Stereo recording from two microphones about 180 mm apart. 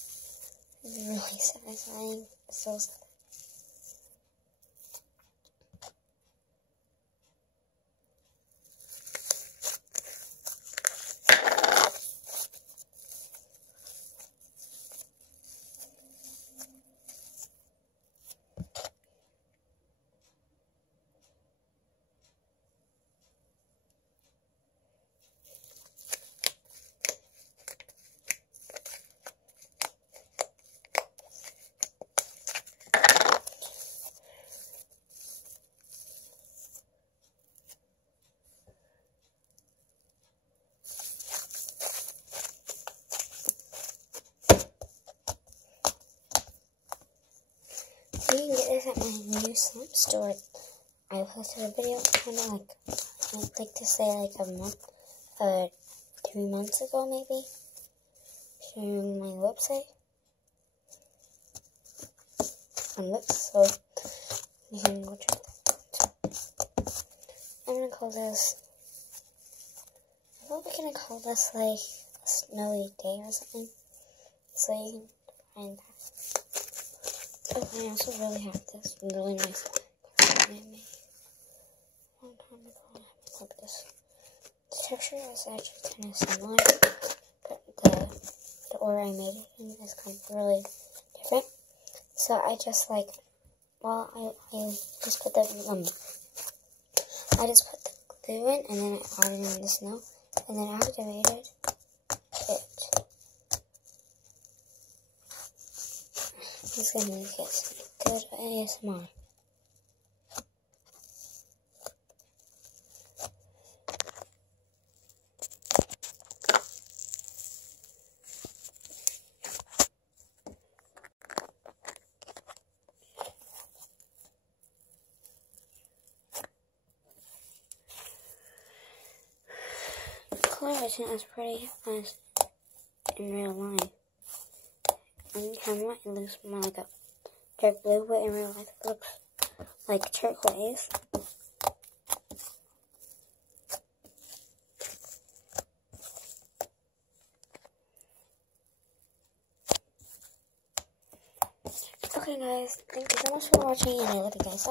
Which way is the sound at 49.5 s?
25° right (ahead or behind).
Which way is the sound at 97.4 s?
20° right (ahead or behind).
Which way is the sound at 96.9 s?
10° right (ahead or behind).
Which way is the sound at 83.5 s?
20° right (ahead or behind).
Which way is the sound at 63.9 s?
20° right (ahead or behind).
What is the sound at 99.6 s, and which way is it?
Speech, 20° right (ahead or behind).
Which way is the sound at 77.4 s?
30° right (ahead or behind).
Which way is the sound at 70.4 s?
20° right (ahead or behind).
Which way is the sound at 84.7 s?
20° right (ahead or behind).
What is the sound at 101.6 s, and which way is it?
Chopping, 20° left (ahead or behind).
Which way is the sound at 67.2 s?
20° right (ahead or behind).